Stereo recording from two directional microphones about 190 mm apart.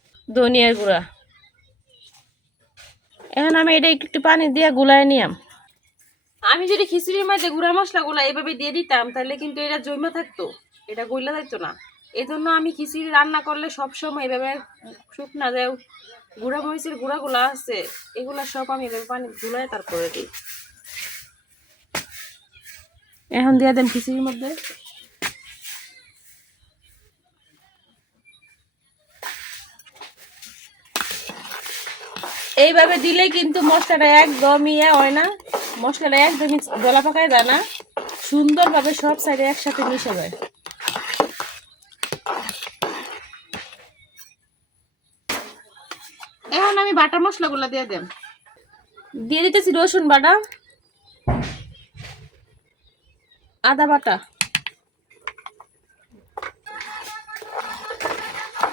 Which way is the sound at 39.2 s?
40° right (ahead or behind).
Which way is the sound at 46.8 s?
Centre (ahead or behind).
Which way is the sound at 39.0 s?
40° right (ahead or behind).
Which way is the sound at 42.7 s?
25° left (ahead or behind).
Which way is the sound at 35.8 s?
40° right (ahead or behind).